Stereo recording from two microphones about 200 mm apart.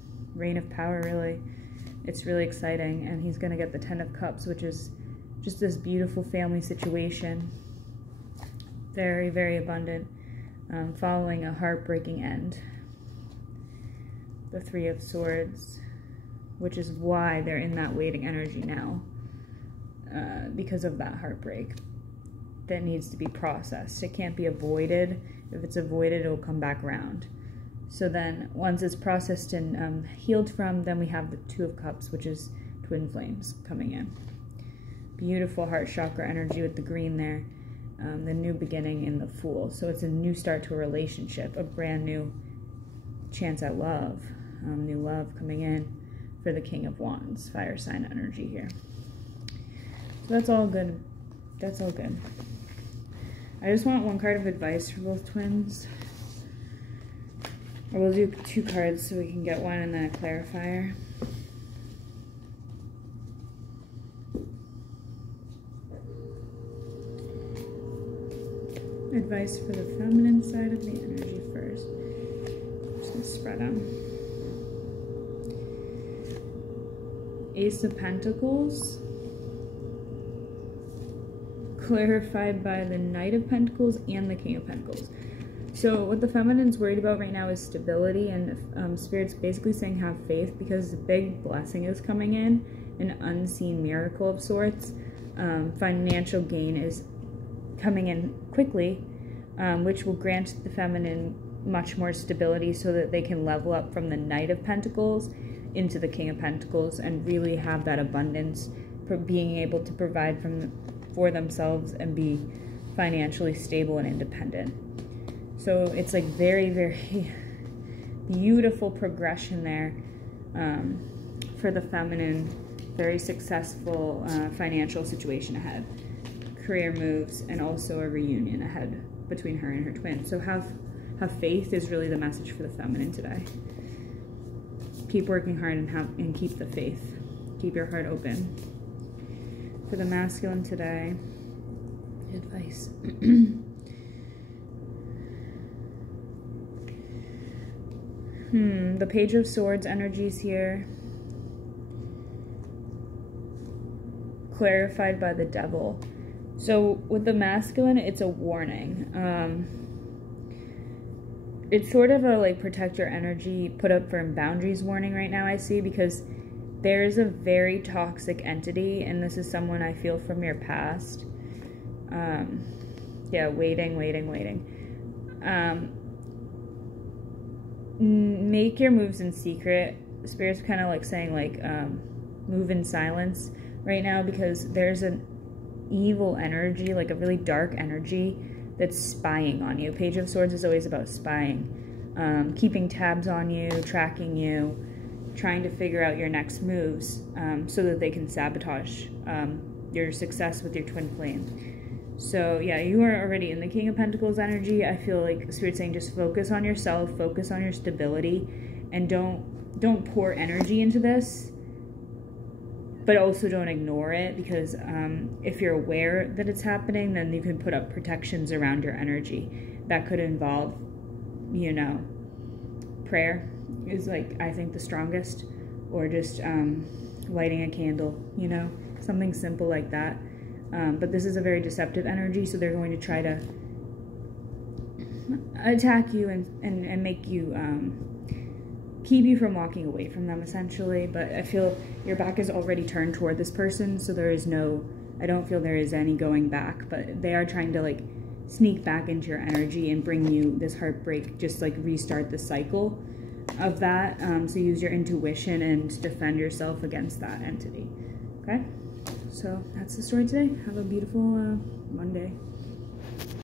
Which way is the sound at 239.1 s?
10° right (ahead or behind).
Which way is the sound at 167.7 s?
10° right (ahead or behind).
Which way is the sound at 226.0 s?
15° right (ahead or behind).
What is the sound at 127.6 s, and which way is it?
Speech, 15° right (ahead or behind).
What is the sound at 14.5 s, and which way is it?
A woman's voice, 10° right (ahead or behind).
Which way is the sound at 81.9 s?
10° right (ahead or behind).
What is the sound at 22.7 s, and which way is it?
A woman's voice, 15° right (ahead or behind).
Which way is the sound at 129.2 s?
10° right (ahead or behind).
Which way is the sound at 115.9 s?
10° right (ahead or behind).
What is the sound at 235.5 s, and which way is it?
A woman's voice, 10° right (ahead or behind).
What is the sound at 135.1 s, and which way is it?
Speech, 10° right (ahead or behind).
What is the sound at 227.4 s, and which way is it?
A woman's voice, 10° right (ahead or behind).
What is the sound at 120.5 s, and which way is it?
Speech, 10° right (ahead or behind).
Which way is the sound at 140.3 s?
10° right (ahead or behind).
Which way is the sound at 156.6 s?
10° right (ahead or behind).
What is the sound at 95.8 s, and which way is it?
A woman's voice, 15° right (ahead or behind).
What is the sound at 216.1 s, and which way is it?
A woman's voice, 10° right (ahead or behind).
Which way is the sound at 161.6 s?
10° right (ahead or behind).